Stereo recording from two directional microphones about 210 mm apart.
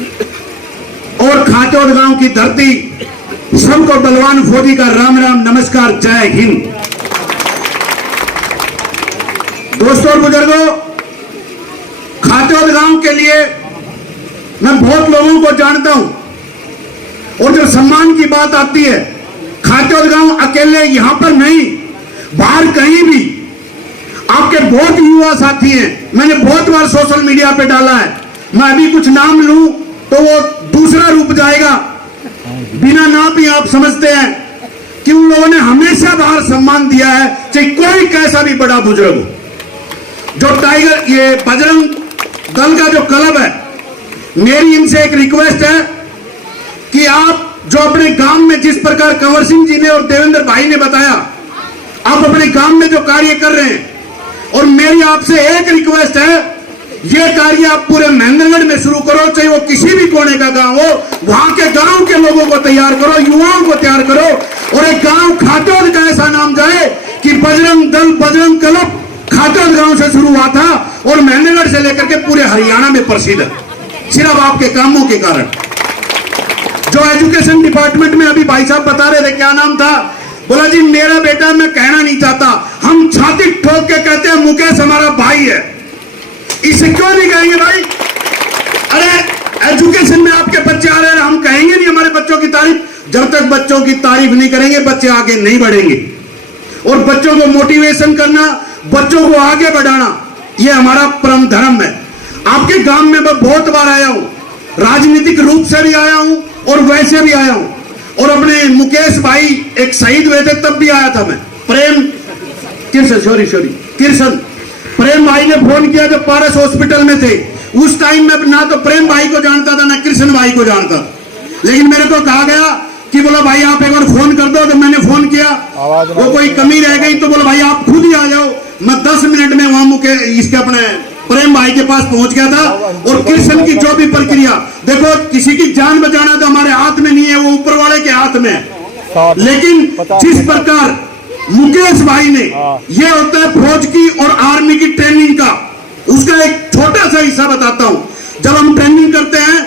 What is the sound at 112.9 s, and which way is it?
A man's voice, 55° left (ahead or behind).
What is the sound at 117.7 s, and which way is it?
A man's voice, 55° left (ahead or behind).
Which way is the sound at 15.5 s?
55° left (ahead or behind).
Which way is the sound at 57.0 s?
55° left (ahead or behind).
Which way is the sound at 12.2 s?
55° left (ahead or behind).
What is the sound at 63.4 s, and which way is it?
A man's voice, 55° left (ahead or behind).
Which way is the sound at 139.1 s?
30° right (ahead or behind).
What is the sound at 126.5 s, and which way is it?
A man's voice, 55° left (ahead or behind).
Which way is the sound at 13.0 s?
55° left (ahead or behind).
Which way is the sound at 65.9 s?
55° left (ahead or behind).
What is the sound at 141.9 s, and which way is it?
A man's voice, 55° left (ahead or behind).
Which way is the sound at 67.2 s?
55° left (ahead or behind).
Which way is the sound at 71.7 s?
55° left (ahead or behind).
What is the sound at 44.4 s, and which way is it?
A man's voice, 55° left (ahead or behind).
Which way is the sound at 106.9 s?
55° left (ahead or behind).